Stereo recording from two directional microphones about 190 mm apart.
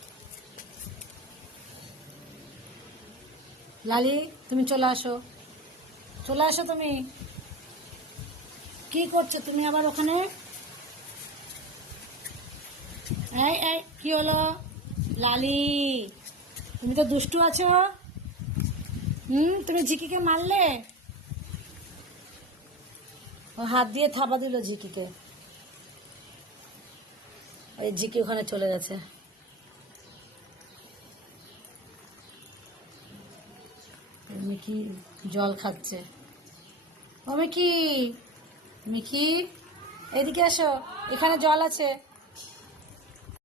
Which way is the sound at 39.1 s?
25° right (ahead or behind).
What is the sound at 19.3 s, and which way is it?
A woman's voice, 40° right (ahead or behind).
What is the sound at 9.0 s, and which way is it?
A woman's voice, 40° right (ahead or behind).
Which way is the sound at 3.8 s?
25° right (ahead or behind).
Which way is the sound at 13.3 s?
40° right (ahead or behind).